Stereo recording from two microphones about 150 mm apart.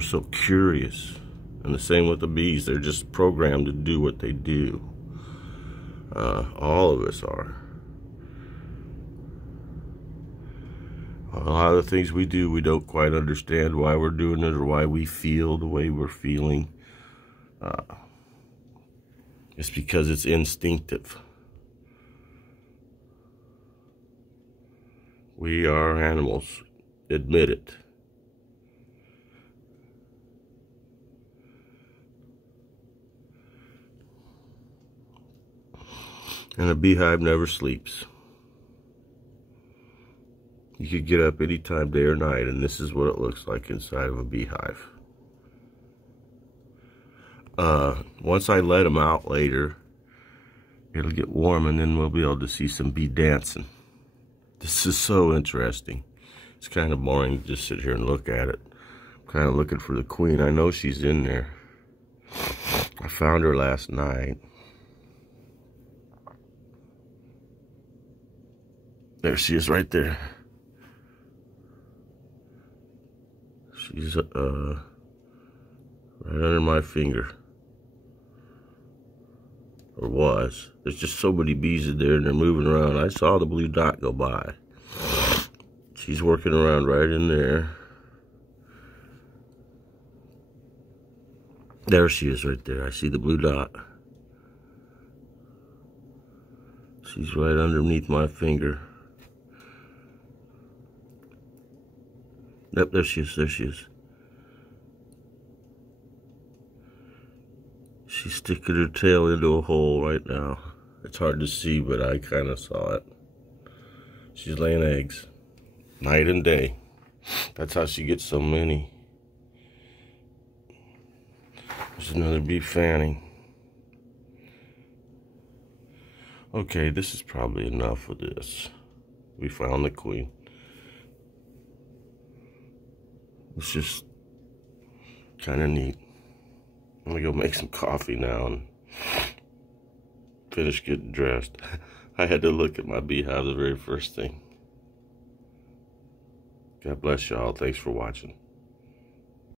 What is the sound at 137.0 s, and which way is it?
Speech, 20° left (ahead or behind).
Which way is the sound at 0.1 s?
10° left (ahead or behind).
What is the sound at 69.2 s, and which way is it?
Speech, 20° left (ahead or behind).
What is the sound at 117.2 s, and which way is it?
Speech, 35° left (ahead or behind).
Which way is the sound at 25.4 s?
25° left (ahead or behind).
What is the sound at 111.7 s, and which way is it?
Speech, 30° left (ahead or behind).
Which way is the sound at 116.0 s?
50° left (ahead or behind).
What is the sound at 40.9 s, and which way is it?
Speech, 10° left (ahead or behind).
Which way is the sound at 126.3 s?
25° left (ahead or behind).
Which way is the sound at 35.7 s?
25° left (ahead or behind).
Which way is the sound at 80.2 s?
Centre (ahead or behind).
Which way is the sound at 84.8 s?
20° left (ahead or behind).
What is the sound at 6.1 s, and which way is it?
Speech, 35° left (ahead or behind).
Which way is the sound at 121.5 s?
30° left (ahead or behind).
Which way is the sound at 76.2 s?
5° left (ahead or behind).